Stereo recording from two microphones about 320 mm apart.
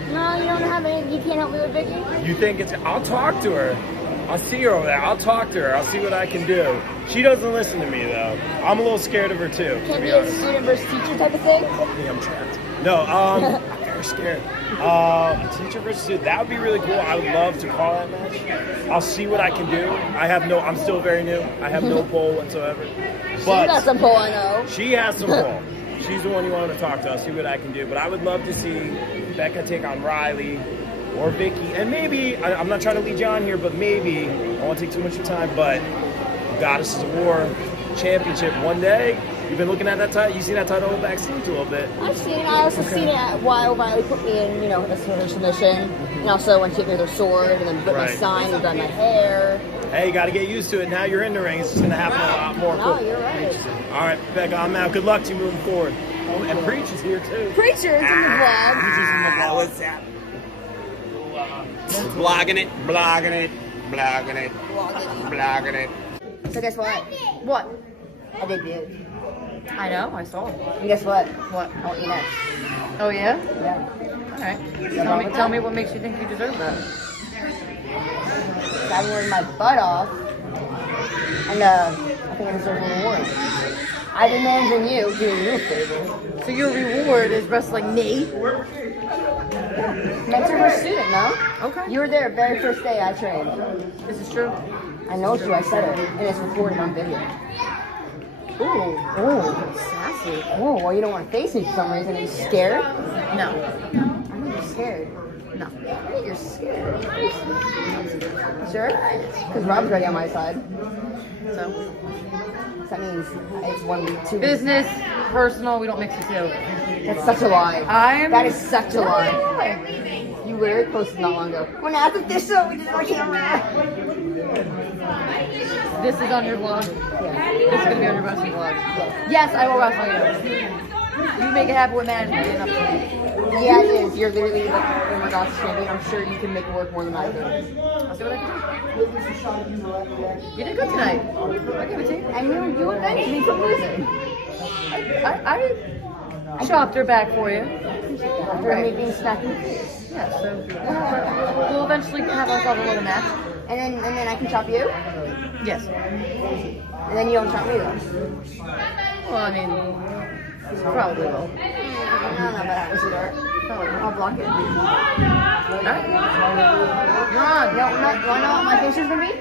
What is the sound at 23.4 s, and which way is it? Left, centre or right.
Speech, centre.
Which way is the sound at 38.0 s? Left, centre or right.
Centre.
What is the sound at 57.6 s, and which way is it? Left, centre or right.
A woman's voice, left.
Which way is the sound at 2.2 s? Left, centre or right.
Centre.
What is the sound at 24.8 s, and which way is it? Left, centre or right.
Speech, centre.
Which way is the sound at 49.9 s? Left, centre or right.
Centre.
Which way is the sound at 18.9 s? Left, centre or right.
Centre.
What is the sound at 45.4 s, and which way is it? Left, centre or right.
Speech, centre.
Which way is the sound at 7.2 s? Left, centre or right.
Centre.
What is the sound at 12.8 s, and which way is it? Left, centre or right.
Speech, centre.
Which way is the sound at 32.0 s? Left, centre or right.
Centre.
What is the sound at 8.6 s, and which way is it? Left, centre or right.
Speech, centre.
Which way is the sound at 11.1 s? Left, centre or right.
Centre.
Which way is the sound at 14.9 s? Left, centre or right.
Centre.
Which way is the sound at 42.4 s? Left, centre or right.
Centre.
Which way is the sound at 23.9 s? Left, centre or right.
Centre.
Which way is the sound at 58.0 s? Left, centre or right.
Centre.